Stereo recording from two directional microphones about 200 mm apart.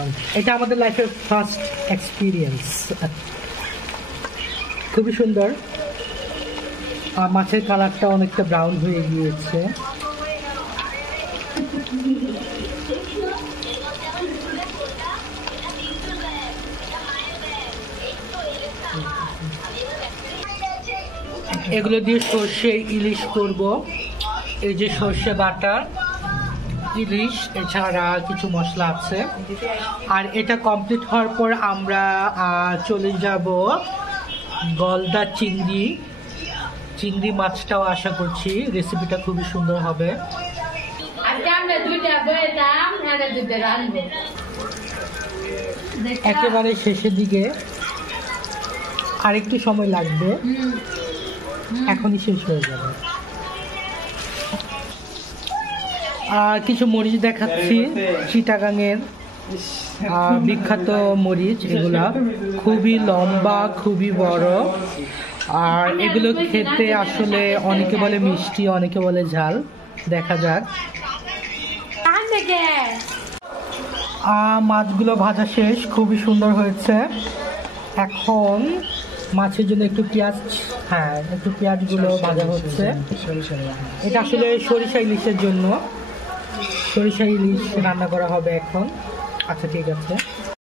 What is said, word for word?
এটা আমাদের লাইফের ফার্স্ট এক্সপিরিয়েন্স। খুবই সুন্দর। মাছের কালারটা অনেকটা ব্রাউন হয়ে গিয়েছে। এগুলো দিয়ে সর্ষে ইলিশ করব। এই যে সর্ষে বাটা, ইলিশ, এছাড়া কিছু মশলা আছে। আর এটা কমপ্লিট হওয়ার পর আমরা চলে যাব গলদা চিংড়ি চিংড়ি মাছটাও আশা করছি রেসিপিটা খুবই সুন্দর হবে। একেবারে শেষের দিকে, আর একটু সময় লাগবে, এখনই শেষ হয়ে যাবে। আর কিছু মরিচ দেখাচ্ছি, চিটাগাঙের বিখ্যাত মরিচ। এগুলা খুবই লম্বা, খুবই বড়। আর এগুলো খেতে আসলে অনেকে বলে মিষ্টি, অনেকে বলে ঝাল। দেখা যাক। মাছগুলো ভাজা শেষ, খুবই সুন্দর হয়েছে। এখন মাছের জন্য একটু পেঁয়াজ, হ্যাঁ একটু পেঁয়াজগুলো ভাজা হচ্ছে। এটা আসলে সরিষা ইলিশের জন্য, সরিষা ইলিশ রান্না করা হবে এখন। আচ্ছা ঠিক আছে।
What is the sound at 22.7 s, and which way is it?
Speech, 5° right (ahead or behind).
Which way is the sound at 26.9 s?
Centre (ahead or behind).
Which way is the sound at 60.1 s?
10° right (ahead or behind).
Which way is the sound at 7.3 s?
15° right (ahead or behind).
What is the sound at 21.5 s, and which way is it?
Speech, centre (ahead or behind).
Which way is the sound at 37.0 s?
Centre (ahead or behind).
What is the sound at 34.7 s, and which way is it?
Speech, centre (ahead or behind).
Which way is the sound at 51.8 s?
15° right (ahead or behind).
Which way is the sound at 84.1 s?
10° right (ahead or behind).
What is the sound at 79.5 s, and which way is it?
Speech, 10° right (ahead or behind).